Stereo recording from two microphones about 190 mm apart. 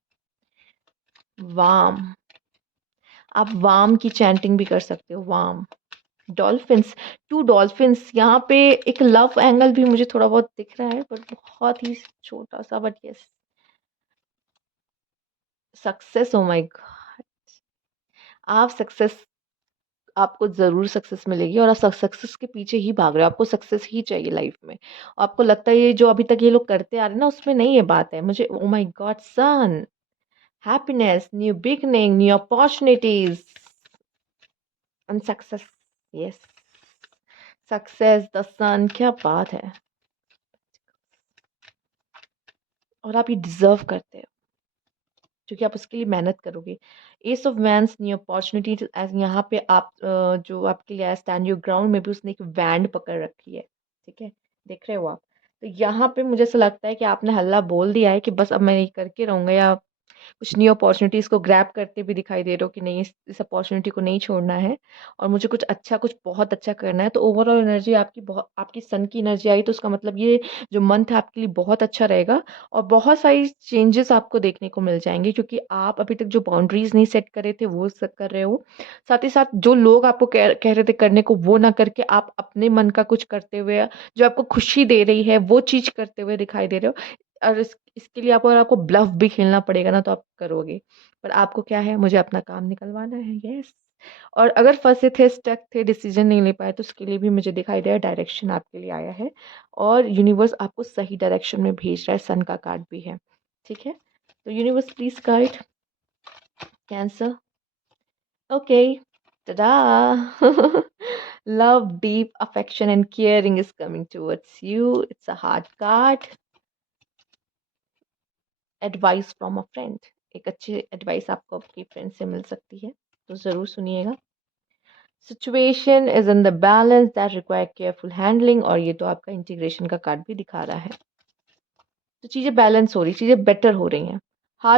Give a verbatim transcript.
वाम, आप वाम की चैंटिंग भी कर सकते हो, वाम। डॉल्फिन्स, टू डॉल्फिन्स, यहाँ पे एक लव एंगल भी मुझे थोड़ा बहुत दिख रहा है, बट बहुत ही छोटा सा, but yes. Success, oh my God, आप सक्सेस, आपको ज़रूर सक्सेस मिलेगी और आप सक्सेस के पीछे ही भाग रहे हो, आपको सक्सेस ही चाहिए लाइफ में। आपको लगता है ये जो अभी तक ये लोग करते आ रहे हैं ना, उसमें नहीं ये बात है। मुझे oh my God, sun, happiness, new beginning, new opportunities and success, yes, success, the सन, क्या बात है। और आप ये डिजर्व करते हो क्योंकि आप उसके लिए मेहनत करोगे। S of wands, new opportunities, यहाँ पे आप जो आपके लिए स्टैंड योर ग्राउंड में भी उसने एक वैंड पकड़ रखी है, ठीक है, देख रहे हो आप। तो यहाँ पे मुझे ऐसा लगता है कि आपने हल्ला बोल दिया है कि बस अब मैं ये करके रहूँगा, या कुछ न्यू अपॉर्चुनिटीज़ को ग्रैब करते भी दिखाई दे रहे हो कि नहीं, इस, इस अपॉर्चुनिटी को नहीं छोड़ना है और मुझे कुछ अच्छा, कुछ बहुत अच्छा करना है। तो ओवरऑल एनर्जी आपकी बहुत, आपकी सन की एनर्जी आई, तो उसका मतलब ये जो मंथ है आपके लिए बहुत अच्छा रहेगा और बहुत सारी चेंजेस आपको देखने को मिल जाएंगे, क्योंकि आप अभी तक जो बाउंड्रीज नहीं सेट करे थे वो सेट कर रहे हो। साथ ही साथ जो लोग आपको कह, कह रहे थे करने को, वो ना करके आप अपने मन का कुछ करते हुए, जो आपको खुशी दे रही है वो चीज़ करते हुए दिखाई दे रहे हो। और इस, इसके लिए आपको, अगर आपको ब्लफ भी खेलना पड़ेगा ना तो आप करोगे, पर आपको क्या है, मुझे अपना काम निकलवाना है, यस। और अगर फंसे थे, स्टक थे, डिसीजन नहीं ले पाए, तो उसके लिए भी मुझे दिखाई दे रहा है डायरेक्शन आपके लिए आया है और यूनिवर्स आपको सही डायरेक्शन में भेज रहा है। सन का कार्ड भी है, ठीक है। तो universe please guide cancer, okay, tada. Love, deep affection and caring is coming towards you. It's a hard card. Advice from a friend. एक अच्छी एडवाइस आपको आपकी फ्रेंड से मिल सकती है, तो ज़रूर सुनिएगा। Situation is in the balance that require careful handling, और ये तो आपका इंटीग्रेशन का कार्ड भी दिखा रहा है। तो चीज़ें बैलेंस हो रही, चीज़ें बेटर हो रही हैं।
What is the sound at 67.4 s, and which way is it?
Speech, 55° right (ahead or behind).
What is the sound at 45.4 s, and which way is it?
A woman's voice, 35° right (ahead or behind).